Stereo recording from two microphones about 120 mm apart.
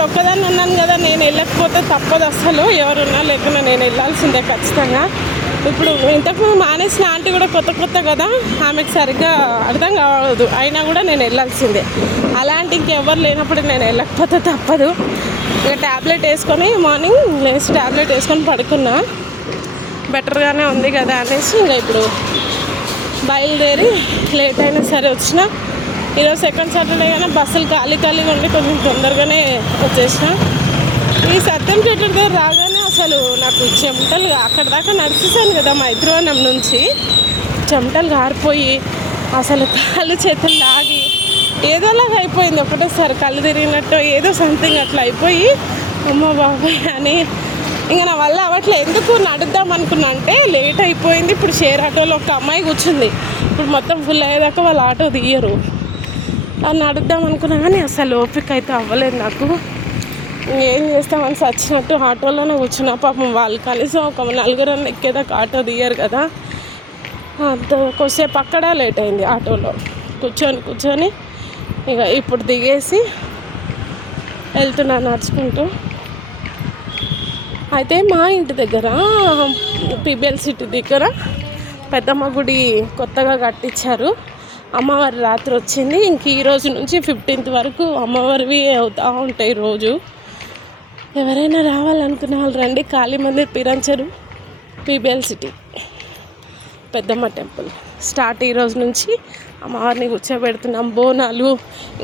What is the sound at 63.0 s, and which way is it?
Speech, 40° right (ahead or behind).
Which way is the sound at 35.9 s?
40° right (ahead or behind).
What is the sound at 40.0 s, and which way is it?
Speech, 60° right (ahead or behind).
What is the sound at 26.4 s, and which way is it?
Speech, 40° right (ahead or behind).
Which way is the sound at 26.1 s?
60° right (ahead or behind).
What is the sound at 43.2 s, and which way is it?
Speech, 60° right (ahead or behind).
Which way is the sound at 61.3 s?
60° right (ahead or behind).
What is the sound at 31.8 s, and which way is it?
Speech, 55° right (ahead or behind).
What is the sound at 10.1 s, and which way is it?
Speech, 35° right (ahead or behind).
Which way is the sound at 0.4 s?
50° right (ahead or behind).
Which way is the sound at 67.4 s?
50° right (ahead or behind).